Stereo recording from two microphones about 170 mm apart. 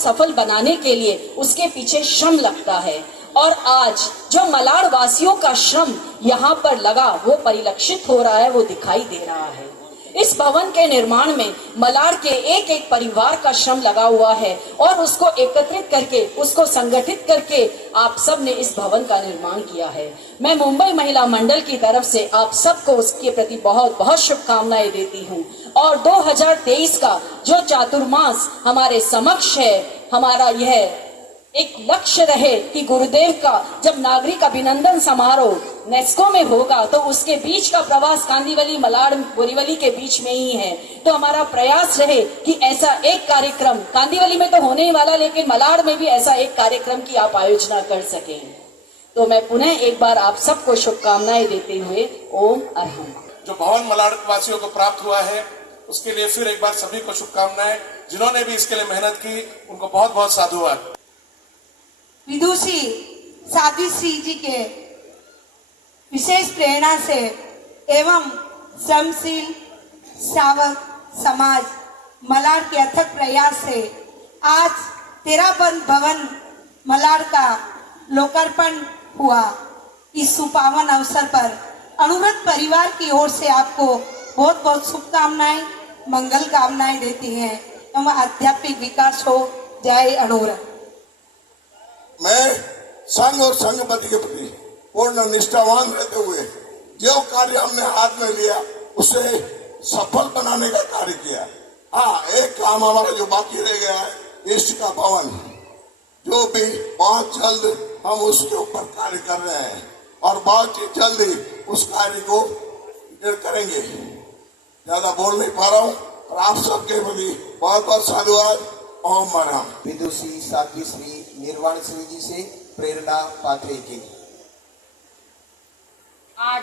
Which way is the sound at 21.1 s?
30° left (ahead or behind).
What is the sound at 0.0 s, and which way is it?
A woman's voice, 30° left (ahead or behind).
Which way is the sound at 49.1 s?
30° left (ahead or behind).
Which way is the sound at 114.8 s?
35° left (ahead or behind).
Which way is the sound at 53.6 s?
35° left (ahead or behind).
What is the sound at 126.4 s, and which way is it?
Speech, 40° left (ahead or behind).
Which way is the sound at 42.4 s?
35° left (ahead or behind).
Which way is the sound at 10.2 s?
30° left (ahead or behind).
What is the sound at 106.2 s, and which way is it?
A man's voice, 35° left (ahead or behind).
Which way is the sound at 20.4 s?
30° left (ahead or behind).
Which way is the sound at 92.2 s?
30° left (ahead or behind).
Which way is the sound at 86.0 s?
30° left (ahead or behind).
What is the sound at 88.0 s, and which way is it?
A man's voice, 30° left (ahead or behind).